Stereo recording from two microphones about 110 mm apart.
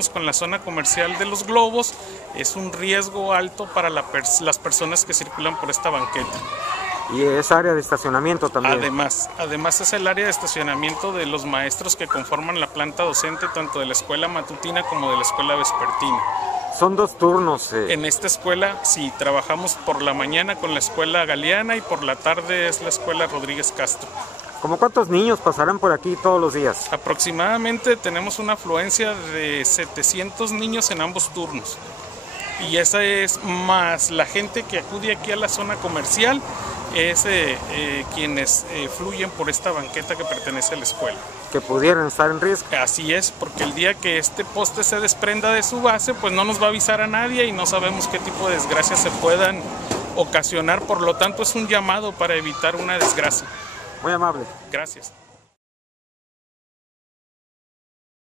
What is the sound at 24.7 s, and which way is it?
Speech, 15° right (ahead or behind).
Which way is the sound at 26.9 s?
10° left (ahead or behind).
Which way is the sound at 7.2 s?
15° right (ahead or behind).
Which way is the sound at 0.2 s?
5° left (ahead or behind).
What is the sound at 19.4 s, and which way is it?
Speech, 5° left (ahead or behind).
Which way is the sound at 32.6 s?
5° left (ahead or behind).